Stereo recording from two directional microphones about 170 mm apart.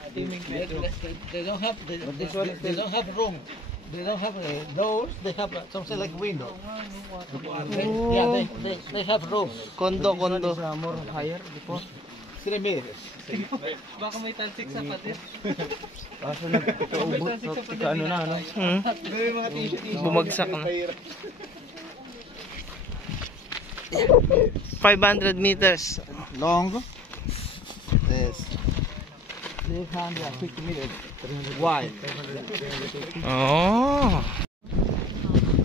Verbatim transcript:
They, they, they don't have they, they, they, they don't have room. They don't have uh, doors. They have uh, something like window. They, yeah, they, they they have roof. Condo, condo. More higher before. Three meters. Baka may talsik sa pader. Kaso nag-ubot. Ano na, ano? Bumagsak na. five hundred meters. Long. Yes. three hundred fifty meters. Wide. Oh.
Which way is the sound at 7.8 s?
45° left (ahead or behind).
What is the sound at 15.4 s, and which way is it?
Bird, 30° right (ahead or behind).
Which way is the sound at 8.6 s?
35° left (ahead or behind).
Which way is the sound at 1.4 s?
65° left (ahead or behind).